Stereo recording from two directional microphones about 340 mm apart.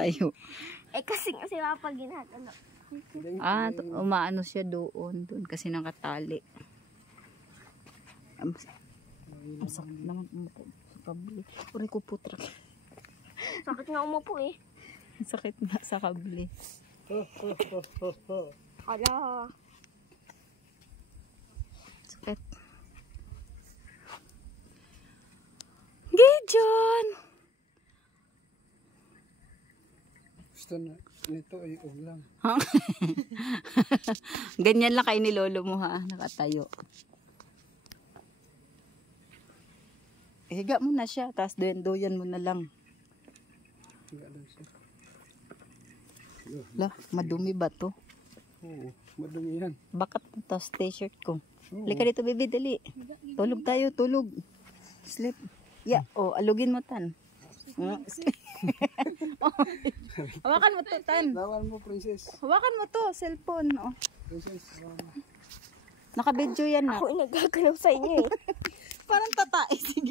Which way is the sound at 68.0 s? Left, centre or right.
Centre.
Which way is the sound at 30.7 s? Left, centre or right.
Centre.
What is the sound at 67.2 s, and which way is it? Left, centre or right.
Speech, centre.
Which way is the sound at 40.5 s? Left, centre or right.
Centre.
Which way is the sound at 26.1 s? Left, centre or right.
Centre.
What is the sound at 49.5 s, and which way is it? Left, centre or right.
Speech, centre.